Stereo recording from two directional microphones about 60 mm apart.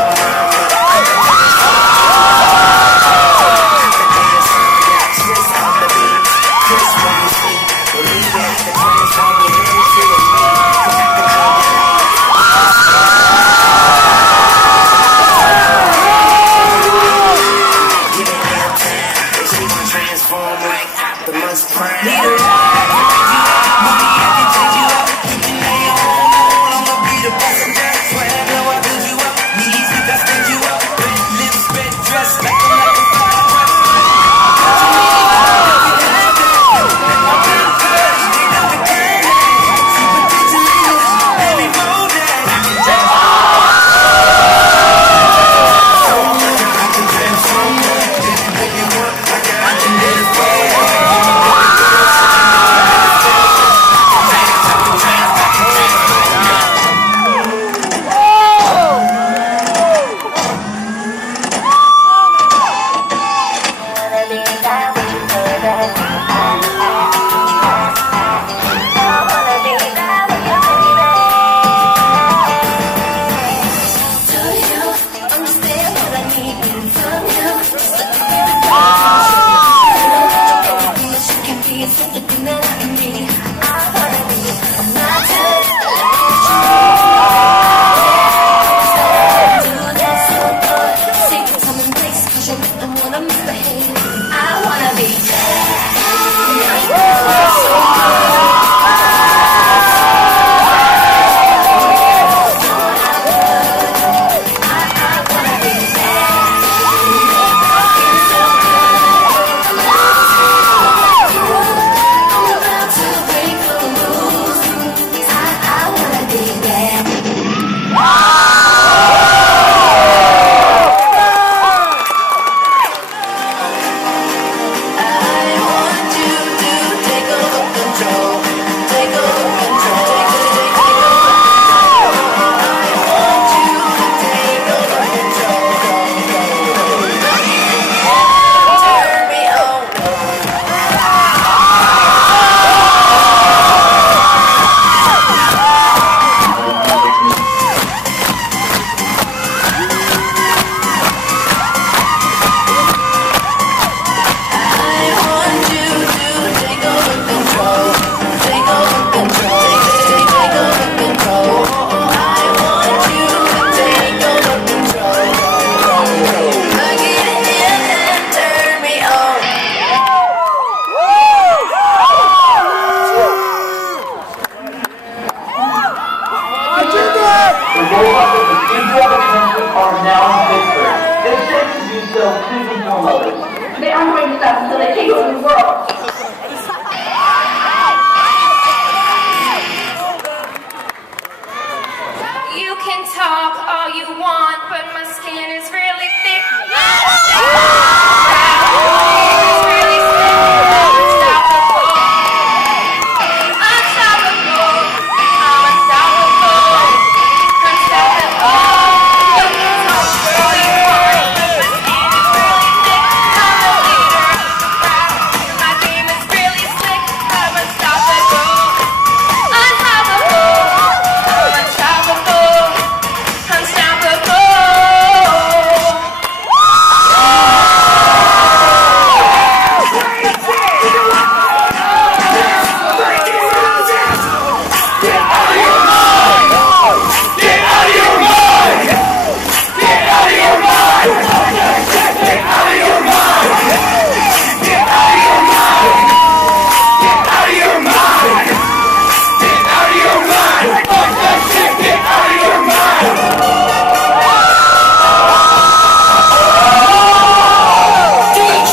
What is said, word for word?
They aren't going to stop until they take over the world. You can talk all you want, but my skin is really thick.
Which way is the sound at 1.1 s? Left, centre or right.
Left.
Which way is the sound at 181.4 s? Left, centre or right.
Centre.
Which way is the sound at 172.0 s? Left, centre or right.
Left.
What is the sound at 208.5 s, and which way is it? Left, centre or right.
Crowd, left.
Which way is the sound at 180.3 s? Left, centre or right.
Left.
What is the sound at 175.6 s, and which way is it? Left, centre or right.
Crowd, left.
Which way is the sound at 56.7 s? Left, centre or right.
Left.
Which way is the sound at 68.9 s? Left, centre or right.
Left.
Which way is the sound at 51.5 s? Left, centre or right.
Left.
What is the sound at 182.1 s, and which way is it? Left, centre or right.
Music, centre.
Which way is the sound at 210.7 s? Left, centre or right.
Centre.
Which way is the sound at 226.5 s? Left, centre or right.
Left.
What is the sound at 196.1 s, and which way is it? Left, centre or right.
Crowd, left.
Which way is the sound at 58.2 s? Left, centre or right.
Right.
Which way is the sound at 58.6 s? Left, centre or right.
Centre.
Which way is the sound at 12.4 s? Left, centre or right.
Left.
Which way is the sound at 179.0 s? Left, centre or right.
Left.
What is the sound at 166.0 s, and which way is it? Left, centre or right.
Music, centre.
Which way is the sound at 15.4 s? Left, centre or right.
Left.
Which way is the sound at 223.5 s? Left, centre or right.
Centre.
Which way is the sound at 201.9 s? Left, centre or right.
Centre.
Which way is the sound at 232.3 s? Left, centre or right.
Centre.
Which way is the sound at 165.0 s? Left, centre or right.
Left.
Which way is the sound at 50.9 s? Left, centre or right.
Left.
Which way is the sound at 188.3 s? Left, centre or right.
Left.